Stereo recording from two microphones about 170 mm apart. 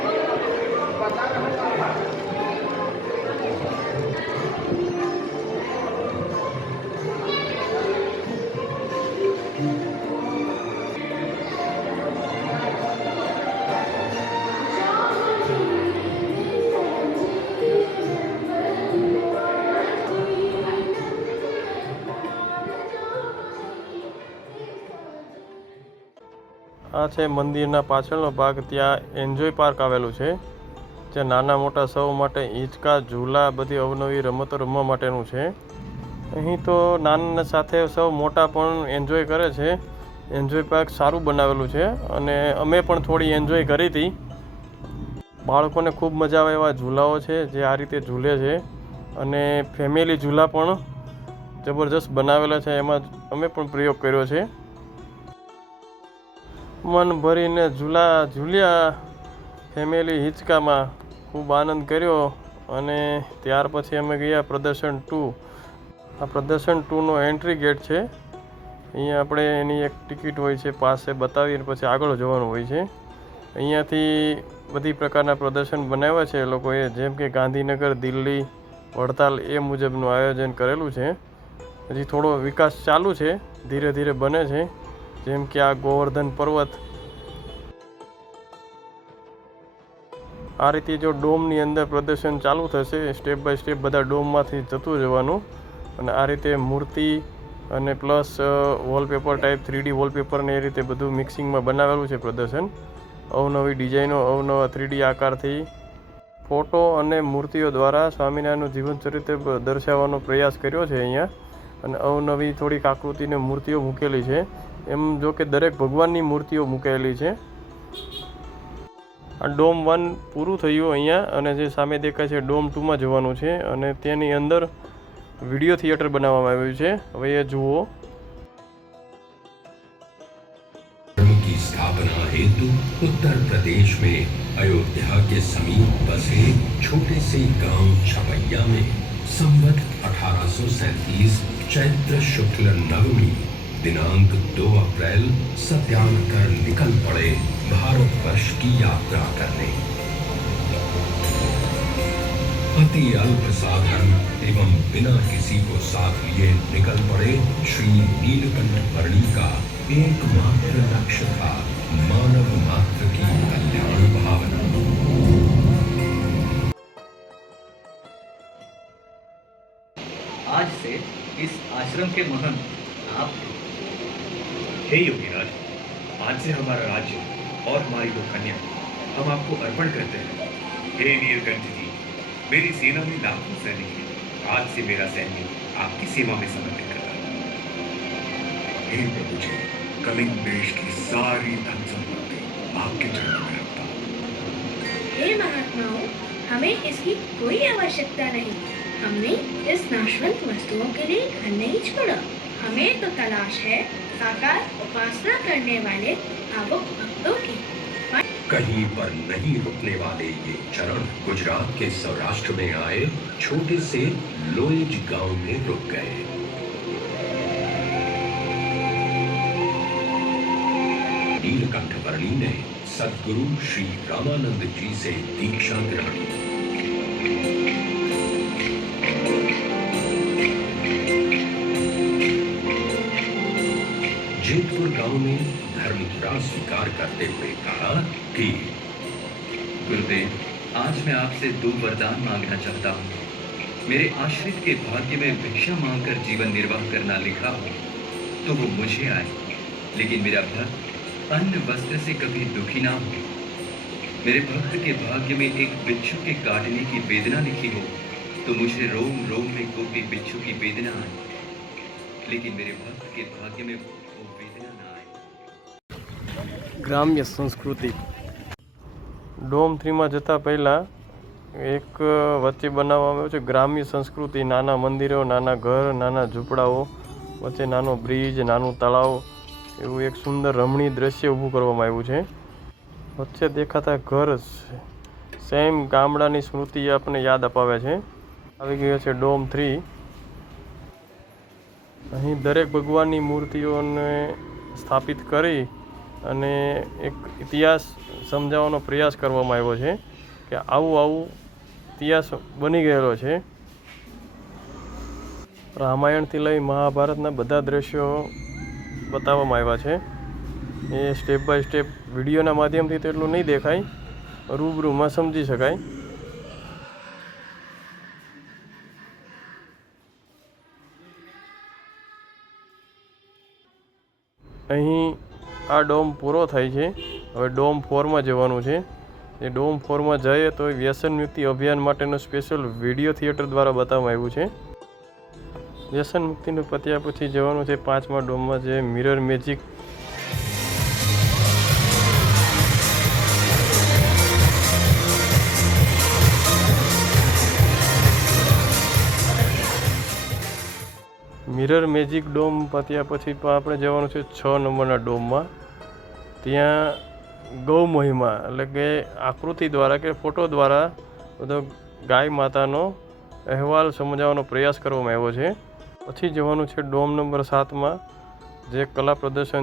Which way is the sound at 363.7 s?
5° right (ahead or behind).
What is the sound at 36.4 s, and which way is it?
Speech, 25° right (ahead or behind).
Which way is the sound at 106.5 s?
20° right (ahead or behind).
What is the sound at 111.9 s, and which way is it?
Speech, 20° right (ahead or behind).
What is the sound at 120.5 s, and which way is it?
Speech, centre (ahead or behind).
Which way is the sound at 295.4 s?
40° right (ahead or behind).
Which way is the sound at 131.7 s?
65° left (ahead or behind).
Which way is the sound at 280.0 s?
10° left (ahead or behind).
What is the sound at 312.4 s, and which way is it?
Speech, 35° right (ahead or behind).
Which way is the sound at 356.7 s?
40° right (ahead or behind).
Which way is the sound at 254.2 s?
70° left (ahead or behind).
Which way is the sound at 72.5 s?
Centre (ahead or behind).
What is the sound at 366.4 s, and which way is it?
Speech, 35° right (ahead or behind).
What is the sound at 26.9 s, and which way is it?
Speech, 5° left (ahead or behind).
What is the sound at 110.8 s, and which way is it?
Speech, 20° left (ahead or behind).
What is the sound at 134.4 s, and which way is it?
Speech, 70° left (ahead or behind).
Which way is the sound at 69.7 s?
5° left (ahead or behind).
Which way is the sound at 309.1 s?
Centre (ahead or behind).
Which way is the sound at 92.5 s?
20° right (ahead or behind).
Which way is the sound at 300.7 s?
35° right (ahead or behind).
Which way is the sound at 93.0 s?
5° left (ahead or behind).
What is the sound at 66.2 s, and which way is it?
Speech, centre (ahead or behind).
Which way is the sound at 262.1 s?
75° left (ahead or behind).